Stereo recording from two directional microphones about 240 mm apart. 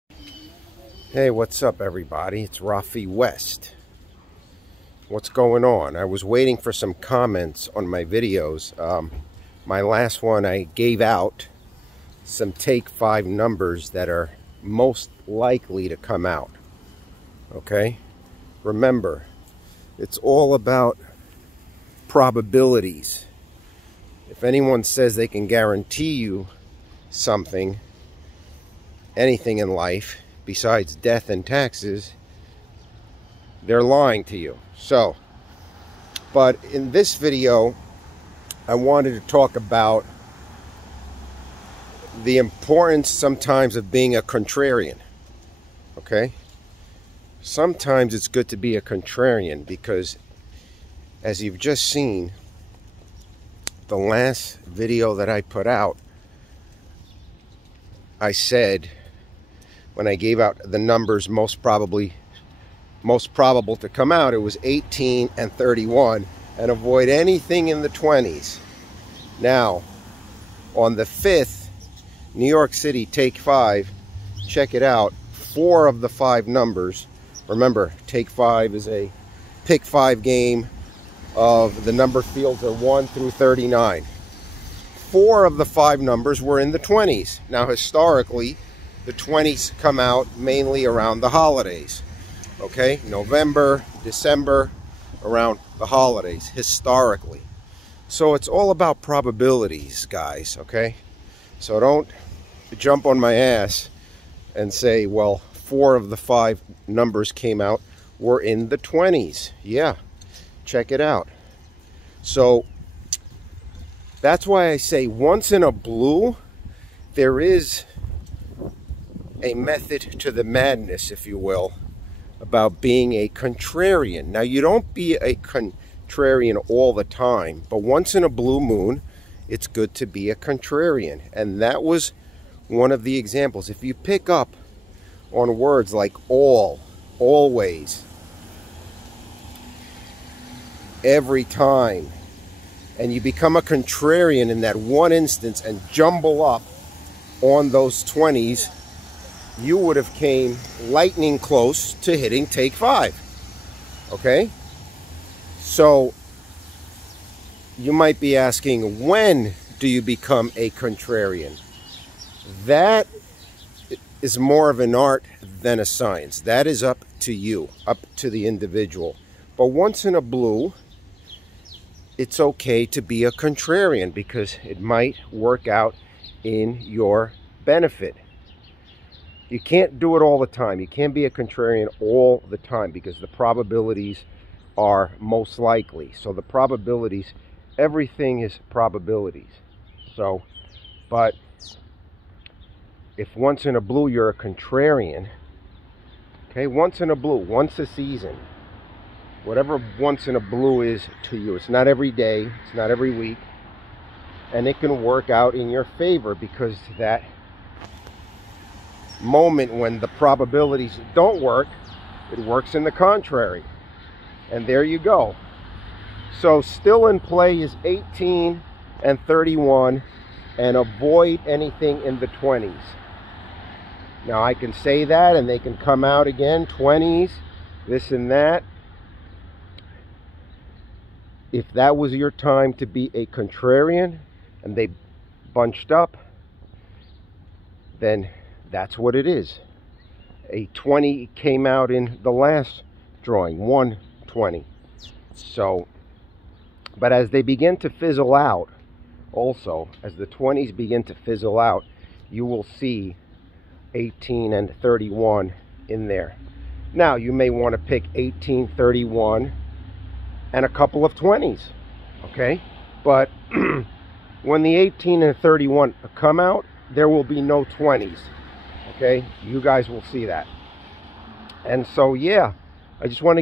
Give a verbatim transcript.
Hey, what's up everybody? It's Rafi West. What's going on? I was waiting for some comments on my videos. Um, my last one, I gave out some take five numbers that are most likely to come out. Okay? Remember, it's all about probabilities. If anyone says they can guarantee you something, anything in life, besides death and taxes, they're lying to you. So, but in this video, I wanted to talk about the importance sometimes of being a contrarian. Okay? Sometimes it's good to be a contrarian because, as you've just seen, the last video that I put out, I said, when I gave out the numbers most probably most probable to come out, it was eighteen and thirty-one, and avoid anything in the twenties. Now, on the fifth, New York City take five, check it out, four of the five numbers. Remember, take five is a pick five game of the number fields are one through thirty-nine. Four of the five numbers were in the twenties. Now, historically, the twenties come out mainly around the holidays. Okay, November, December, around the holidays, historically. So it's all about probabilities, guys, okay? So don't jump on my ass and say, well, four of the five numbers came out were in the twenties. Yeah, check it out. So that's why I say once in a blue, there is a method to the madness, if you will, about being a contrarian. Now, you don't be a contrarian all the time, but once in a blue moon, it's good to be a contrarian. And that was one of the examples. If you pick up on words like all, always, every time, and you become a contrarian in that one instance and jumble up on those twenties, you would have came lightning close to hitting take five. Okay? So you might be asking, when do you become a contrarian? That is more of an art than a science. That is up to you, up to the individual. But once in a blue, it's okay to be a contrarian because it might work out in your benefit. You can't do it all the time. You can't be a contrarian all the time because the probabilities are most likely. So the probabilities, everything is probabilities. So, but if once in a blue you're a contrarian, okay, once in a blue, once a season, whatever once in a blue is to you, it's not every day, it's not every week, and it can work out in your favor because that moment when the probabilities don't work, it works in the contrary. And there you go. So still in play is eighteen and thirty-one, and avoid anything in the twenties. Now I can say that and they can come out again, twenties, this and that. If that was your time to be a contrarian and they bunched up, then that's what it is. A twenty came out in the last drawing, one twenty. So, but as they begin to fizzle out, also, as the twenties begin to fizzle out, you will see eighteen and thirty-one in there. Now, you may want to pick eighteen, thirty-one, and a couple of twenties, okay? But when the eighteen and thirty-one come out, there will be no twenties. Okay, you guys will see that. And so, yeah, I just want to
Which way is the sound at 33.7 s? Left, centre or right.
Centre.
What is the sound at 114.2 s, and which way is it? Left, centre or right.
Speech, centre.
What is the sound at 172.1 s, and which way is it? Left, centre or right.
Speech, centre.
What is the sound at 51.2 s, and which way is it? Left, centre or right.
Speech, centre.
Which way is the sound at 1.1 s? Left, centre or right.
Centre.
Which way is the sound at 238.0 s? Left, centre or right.
Centre.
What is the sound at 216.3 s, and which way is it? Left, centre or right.
Speech, centre.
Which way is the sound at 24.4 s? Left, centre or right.
Centre.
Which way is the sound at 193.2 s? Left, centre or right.
Centre.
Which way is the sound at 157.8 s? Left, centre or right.
Centre.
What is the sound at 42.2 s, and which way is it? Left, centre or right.
Speech, centre.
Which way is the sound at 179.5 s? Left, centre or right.
Centre.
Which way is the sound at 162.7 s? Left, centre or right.
Centre.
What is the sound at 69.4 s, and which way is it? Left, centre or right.
Speech, centre.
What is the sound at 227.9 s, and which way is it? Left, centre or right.
Speech, centre.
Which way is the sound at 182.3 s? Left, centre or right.
Centre.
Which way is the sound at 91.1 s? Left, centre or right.
Centre.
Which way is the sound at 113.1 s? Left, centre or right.
Centre.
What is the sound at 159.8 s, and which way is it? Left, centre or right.
Speech, centre.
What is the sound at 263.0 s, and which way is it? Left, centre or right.
Speech, centre.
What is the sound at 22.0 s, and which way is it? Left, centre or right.
A man's voice, centre.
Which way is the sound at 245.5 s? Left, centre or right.
Centre.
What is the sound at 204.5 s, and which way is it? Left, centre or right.
Speech, centre.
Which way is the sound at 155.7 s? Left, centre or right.
Centre.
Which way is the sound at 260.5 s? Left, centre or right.
Centre.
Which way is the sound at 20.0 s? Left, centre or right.
Centre.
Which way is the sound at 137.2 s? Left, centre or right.
Centre.